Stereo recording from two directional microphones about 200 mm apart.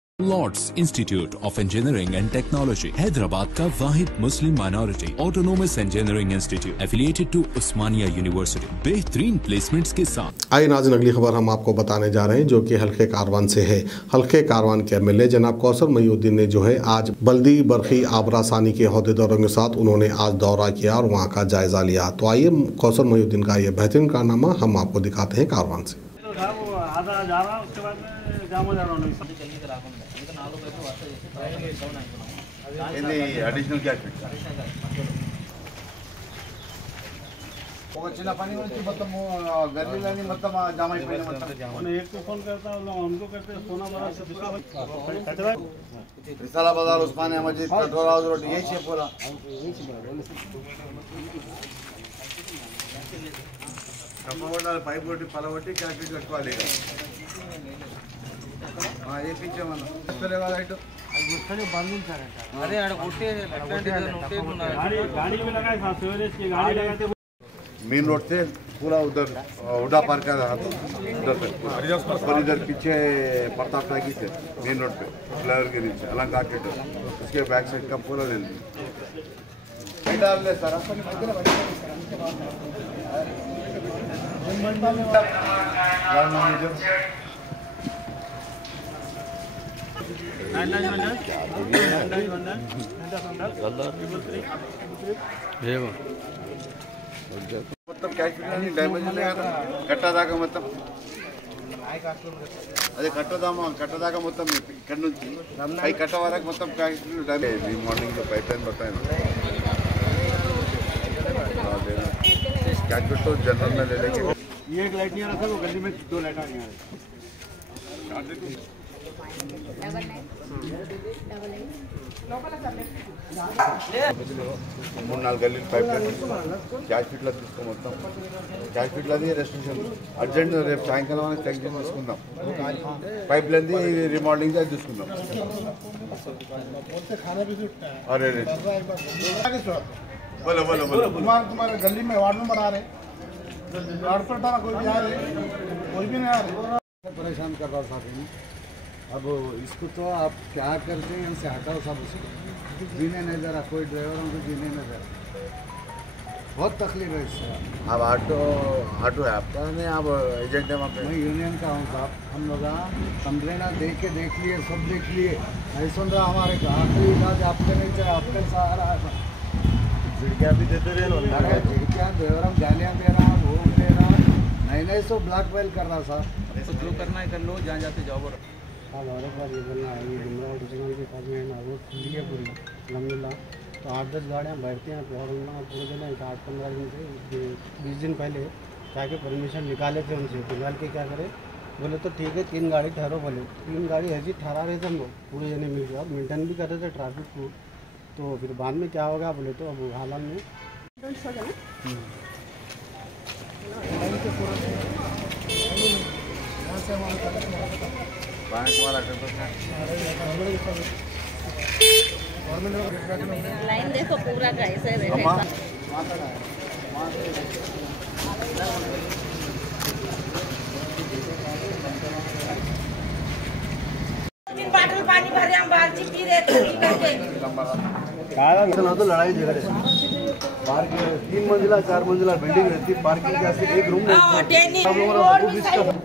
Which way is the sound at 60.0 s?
10° left (ahead or behind).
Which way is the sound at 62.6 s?
Centre (ahead or behind).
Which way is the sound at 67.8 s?
25° left (ahead or behind).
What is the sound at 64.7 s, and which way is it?
Speech, 15° left (ahead or behind).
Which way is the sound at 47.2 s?
15° right (ahead or behind).